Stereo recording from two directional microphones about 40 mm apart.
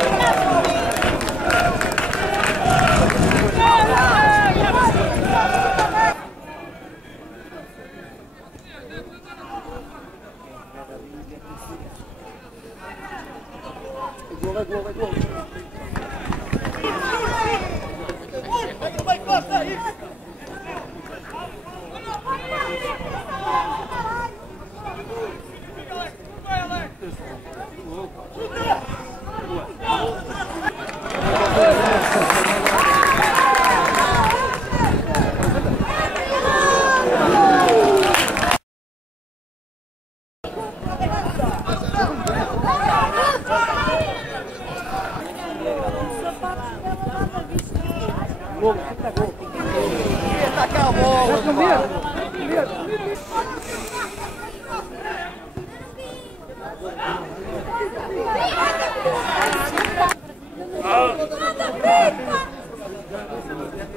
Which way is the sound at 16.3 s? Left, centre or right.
Right.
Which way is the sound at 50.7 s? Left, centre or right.
Right.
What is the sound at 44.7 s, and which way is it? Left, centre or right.
Basketball bounce, centre.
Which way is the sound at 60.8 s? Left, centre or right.
Right.